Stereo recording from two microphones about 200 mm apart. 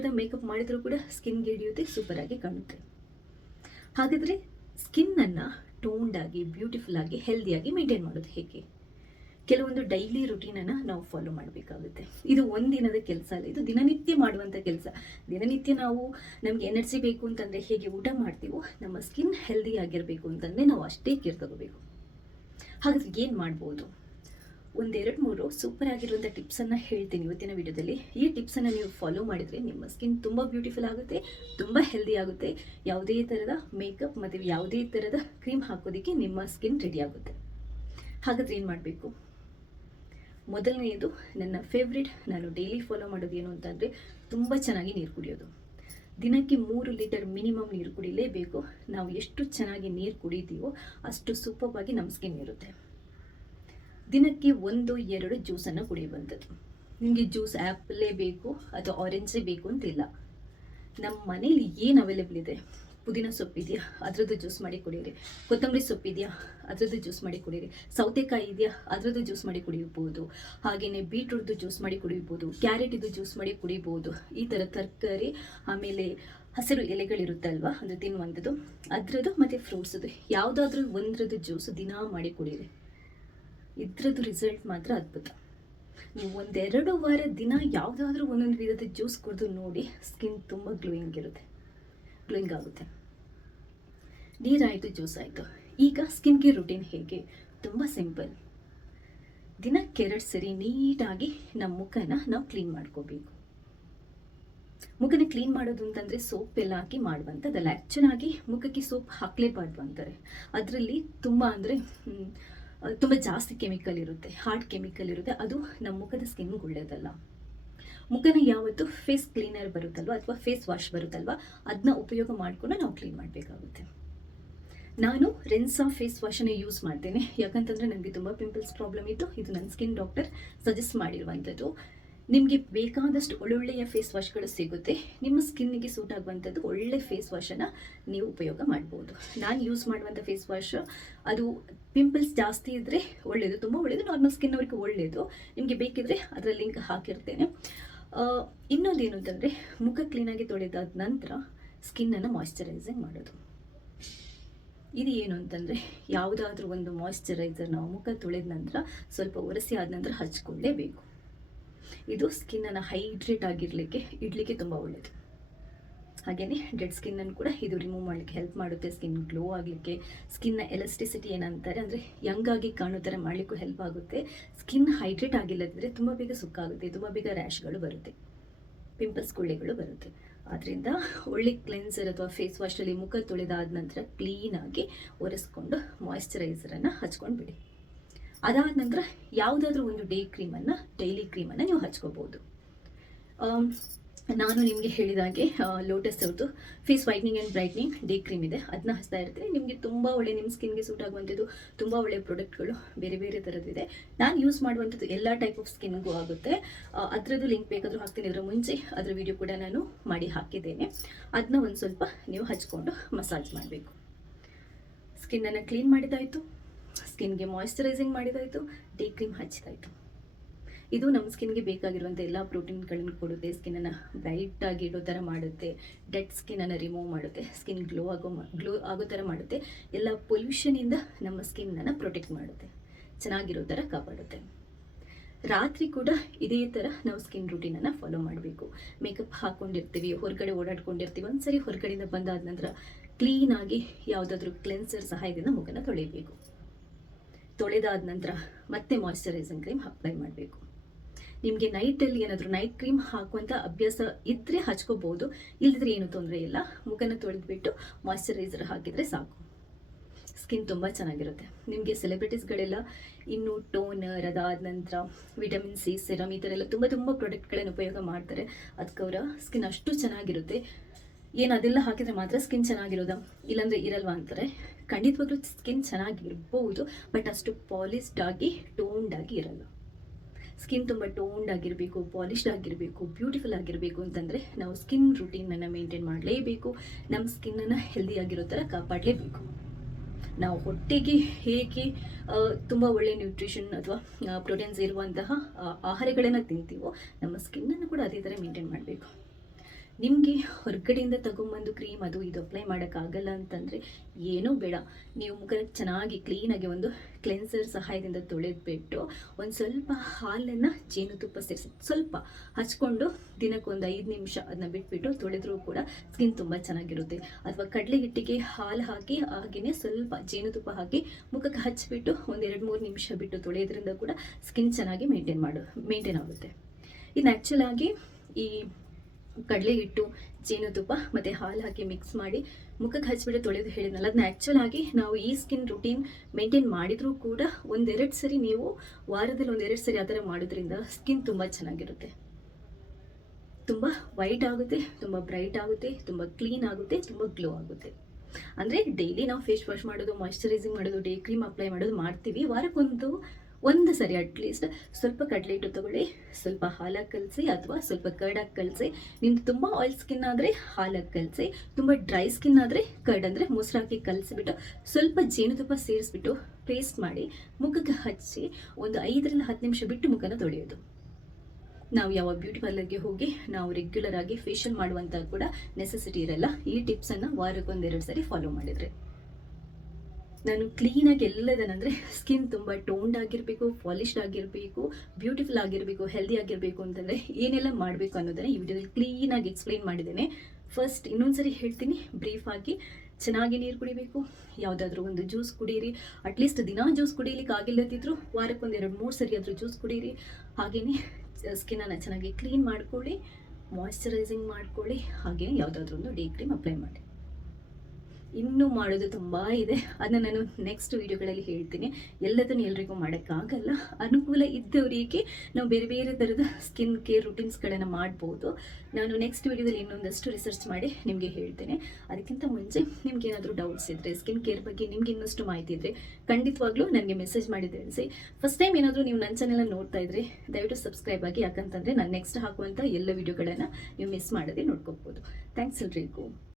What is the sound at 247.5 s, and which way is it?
Speech, 5° right (ahead or behind).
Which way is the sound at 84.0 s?
10° right (ahead or behind).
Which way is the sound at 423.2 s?
10° right (ahead or behind).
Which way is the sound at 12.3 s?
10° right (ahead or behind).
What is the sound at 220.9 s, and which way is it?
A woman's voice, 10° right (ahead or behind).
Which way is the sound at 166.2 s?
5° right (ahead or behind).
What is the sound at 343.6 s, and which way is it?
A woman's voice, 10° right (ahead or behind).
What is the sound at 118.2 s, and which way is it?
Speech, 10° right (ahead or behind).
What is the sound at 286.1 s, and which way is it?
Speech, 10° right (ahead or behind).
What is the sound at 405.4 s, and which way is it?
A woman's voice, 10° right (ahead or behind).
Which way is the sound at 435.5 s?
10° right (ahead or behind).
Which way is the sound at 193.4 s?
10° right (ahead or behind).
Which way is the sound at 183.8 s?
10° right (ahead or behind).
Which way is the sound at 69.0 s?
10° right (ahead or behind).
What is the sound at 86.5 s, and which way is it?
A woman's voice, 10° right (ahead or behind).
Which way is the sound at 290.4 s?
10° right (ahead or behind).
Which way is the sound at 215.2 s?
5° right (ahead or behind).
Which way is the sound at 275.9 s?
5° right (ahead or behind).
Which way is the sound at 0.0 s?
5° right (ahead or behind).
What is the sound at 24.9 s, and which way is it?
Speech, 5° right (ahead or behind).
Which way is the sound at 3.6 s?
10° right (ahead or behind).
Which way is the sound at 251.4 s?
10° right (ahead or behind).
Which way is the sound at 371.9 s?
10° right (ahead or behind).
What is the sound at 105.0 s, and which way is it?
A woman's voice, 10° right (ahead or behind).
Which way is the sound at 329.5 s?
10° right (ahead or behind).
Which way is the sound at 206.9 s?
10° right (ahead or behind).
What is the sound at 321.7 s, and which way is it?
A woman's voice, 10° right (ahead or behind).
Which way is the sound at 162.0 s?
10° right (ahead or behind).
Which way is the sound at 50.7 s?
10° right (ahead or behind).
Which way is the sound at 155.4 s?
10° right (ahead or behind).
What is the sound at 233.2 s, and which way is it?
Speech, 10° right (ahead or behind).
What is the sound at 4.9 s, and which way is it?
A woman's voice, 10° right (ahead or behind).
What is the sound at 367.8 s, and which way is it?
A woman's voice, 10° right (ahead or behind).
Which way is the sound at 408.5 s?
10° right (ahead or behind).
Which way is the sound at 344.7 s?
5° right (ahead or behind).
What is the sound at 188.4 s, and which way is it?
A woman's voice, 10° right (ahead or behind).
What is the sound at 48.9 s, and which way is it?
Speech, 10° right (ahead or behind).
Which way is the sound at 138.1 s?
10° right (ahead or behind).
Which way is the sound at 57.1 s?
10° right (ahead or behind).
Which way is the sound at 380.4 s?
10° right (ahead or behind).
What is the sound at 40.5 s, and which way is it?
Speech, 5° right (ahead or behind).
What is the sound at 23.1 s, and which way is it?
Speech, 10° right (ahead or behind).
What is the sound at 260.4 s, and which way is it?
A woman's voice, 10° right (ahead or behind).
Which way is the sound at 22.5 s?
10° right (ahead or behind).